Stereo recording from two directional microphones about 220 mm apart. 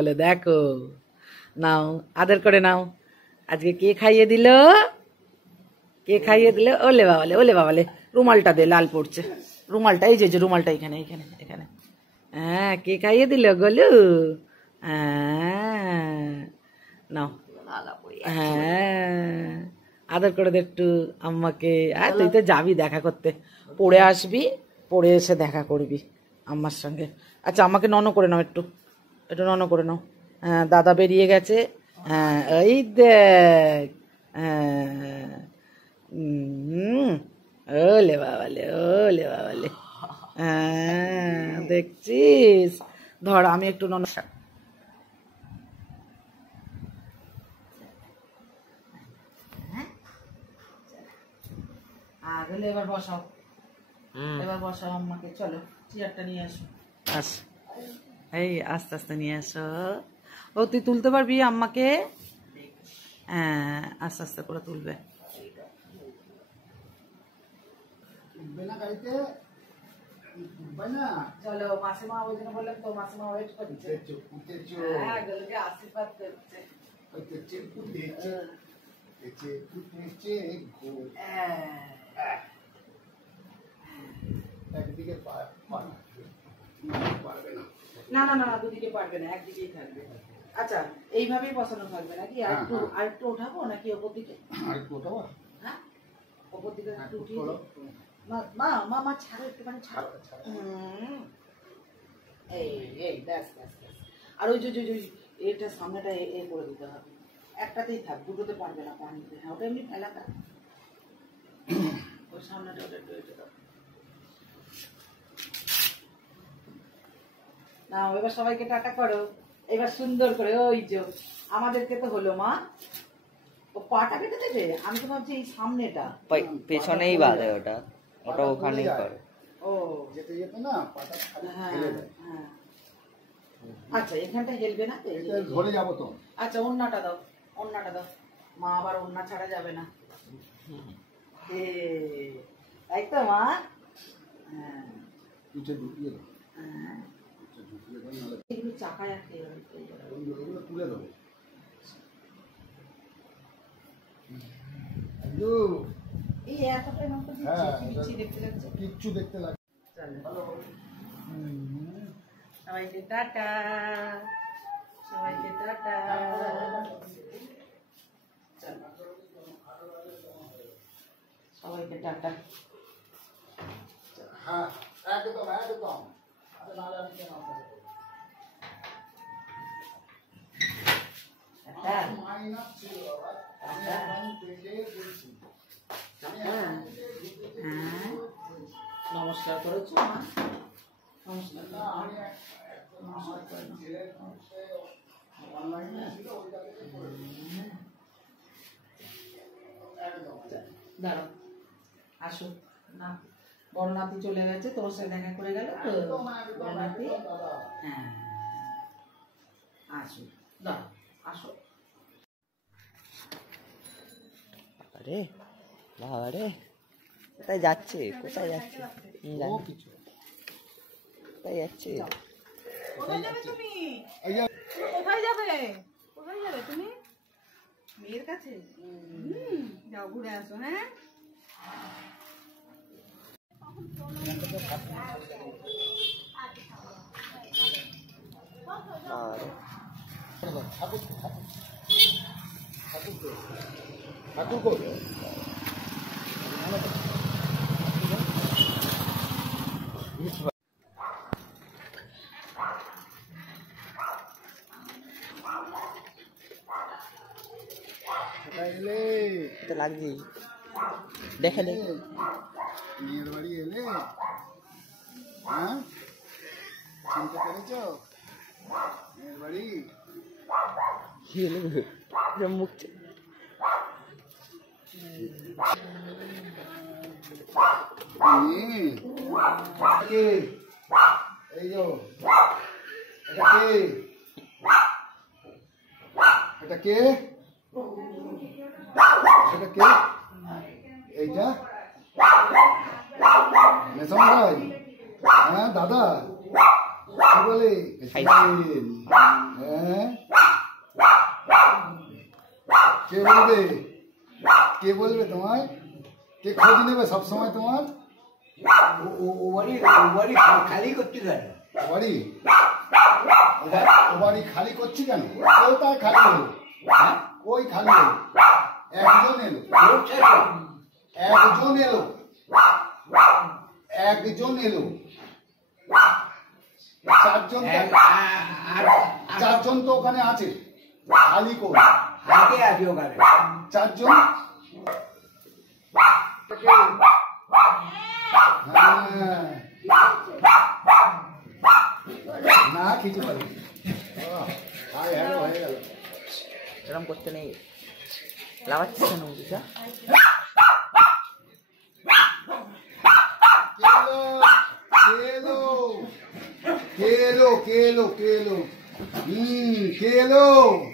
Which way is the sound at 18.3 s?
5° right (ahead or behind).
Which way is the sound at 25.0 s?
20° left (ahead or behind).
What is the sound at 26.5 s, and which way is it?
Speech, centre (ahead or behind).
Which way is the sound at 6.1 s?
5° right (ahead or behind).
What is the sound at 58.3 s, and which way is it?
Speech, centre (ahead or behind).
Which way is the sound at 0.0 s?
Centre (ahead or behind).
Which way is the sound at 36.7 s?
Centre (ahead or behind).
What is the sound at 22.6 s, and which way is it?
A woman's voice, 5° right (ahead or behind).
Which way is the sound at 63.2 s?
5° right (ahead or behind).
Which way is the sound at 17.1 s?
Centre (ahead or behind).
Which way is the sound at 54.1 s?
25° left (ahead or behind).